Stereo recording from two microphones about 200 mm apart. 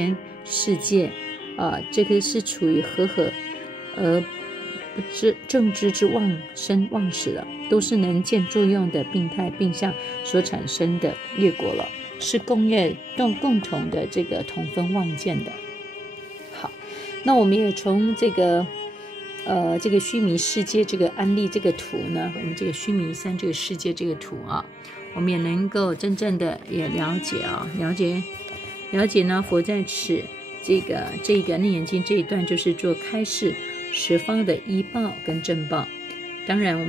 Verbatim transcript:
世界啊，这个是处于和合而不知正知之妄生妄死了，都是能见作用的病态病象所产生的业果了，是共业共共同的这个同分妄见的。好，那我们也从这个呃这个须弥世界这个案例这个图呢，我们这个须弥山这个世界这个图啊，我们也能够真正的也了解啊，了解了解呢，佛在此这个这个楞严经这一段就是做开示十方的依报跟正报。当然我们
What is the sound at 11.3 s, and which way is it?
Speech, 30° left (ahead or behind).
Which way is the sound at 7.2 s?
20° left (ahead or behind).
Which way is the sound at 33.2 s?
45° left (ahead or behind).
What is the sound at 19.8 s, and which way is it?
Speech, 35° left (ahead or behind).